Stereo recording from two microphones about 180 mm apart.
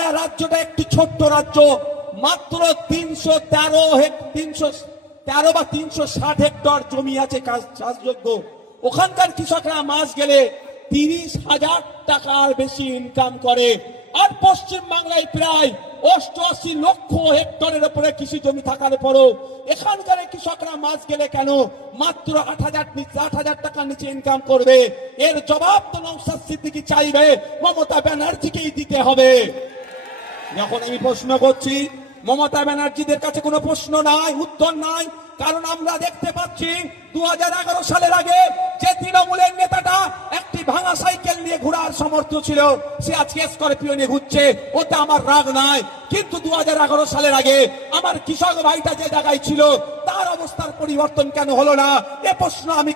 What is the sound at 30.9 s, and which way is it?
A man's voice, 25° left (ahead or behind).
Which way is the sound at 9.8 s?
20° left (ahead or behind).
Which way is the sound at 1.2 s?
20° left (ahead or behind).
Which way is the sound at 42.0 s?
25° left (ahead or behind).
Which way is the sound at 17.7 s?
30° left (ahead or behind).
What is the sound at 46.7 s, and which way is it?
A man's voice, 25° left (ahead or behind).